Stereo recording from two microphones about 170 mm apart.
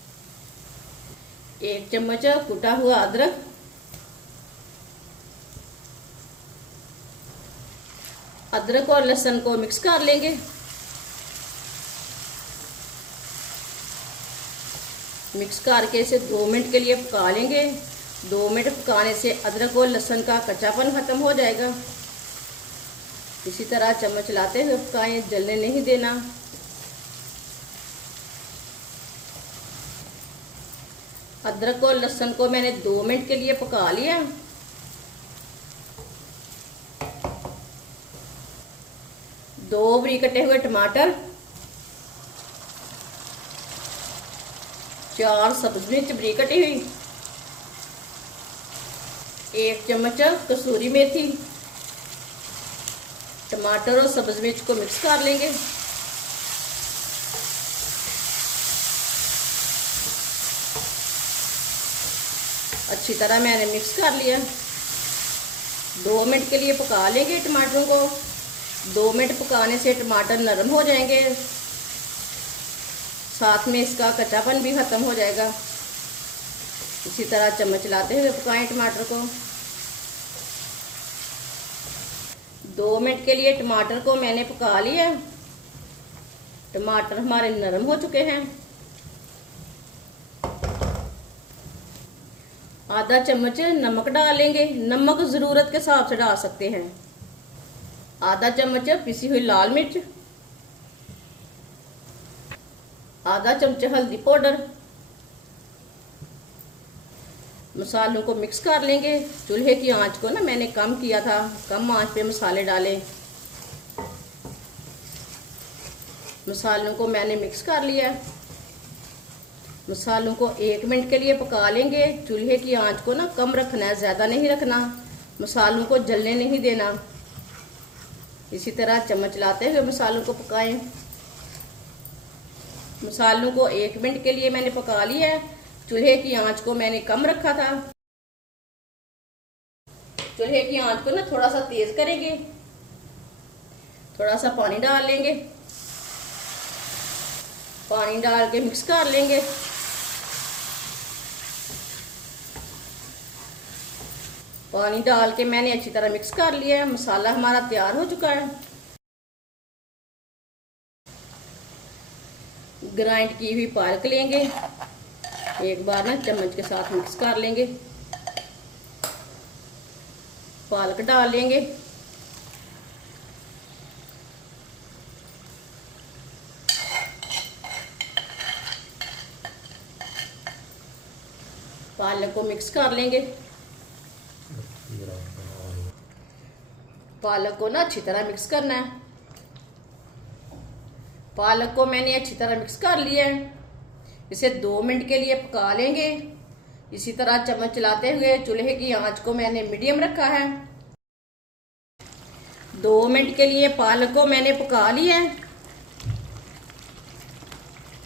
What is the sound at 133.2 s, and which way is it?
A woman's voice, 65° left (ahead or behind).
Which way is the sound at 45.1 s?
60° left (ahead or behind).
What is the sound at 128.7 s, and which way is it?
A woman's voice, 65° left (ahead or behind).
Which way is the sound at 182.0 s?
65° left (ahead or behind).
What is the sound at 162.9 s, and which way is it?
A woman's voice, 60° left (ahead or behind).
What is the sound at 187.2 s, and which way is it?
A woman's voice, 60° left (ahead or behind).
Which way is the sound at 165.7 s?
65° left (ahead or behind).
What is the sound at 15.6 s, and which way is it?
Speech, 65° left (ahead or behind).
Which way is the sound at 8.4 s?
60° left (ahead or behind).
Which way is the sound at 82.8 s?
55° left (ahead or behind).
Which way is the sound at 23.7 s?
60° left (ahead or behind).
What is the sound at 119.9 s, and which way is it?
A woman's voice, 65° left (ahead or behind).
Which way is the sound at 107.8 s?
65° left (ahead or behind).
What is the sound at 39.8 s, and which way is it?
Speech, 60° left (ahead or behind).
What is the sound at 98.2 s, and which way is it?
A woman's voice, 60° left (ahead or behind).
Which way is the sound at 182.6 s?
65° left (ahead or behind).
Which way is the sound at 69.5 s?
60° left (ahead or behind).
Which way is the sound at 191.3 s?
60° left (ahead or behind).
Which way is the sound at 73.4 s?
65° left (ahead or behind).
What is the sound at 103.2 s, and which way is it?
A woman's voice, 55° left (ahead or behind).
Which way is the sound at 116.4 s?
60° left (ahead or behind).